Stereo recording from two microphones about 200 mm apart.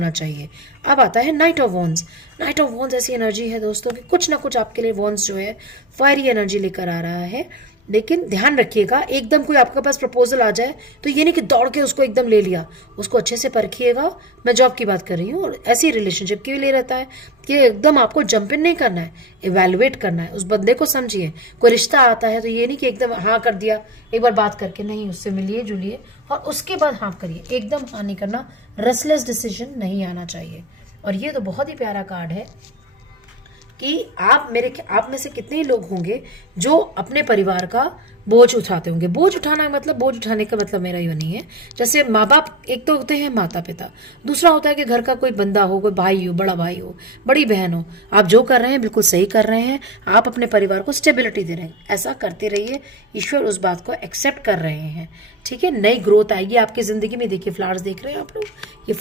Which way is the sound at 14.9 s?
45° right (ahead or behind).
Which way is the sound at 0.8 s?
55° right (ahead or behind).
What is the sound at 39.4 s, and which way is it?
A woman's voice, 50° right (ahead or behind).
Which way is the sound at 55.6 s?
90° right.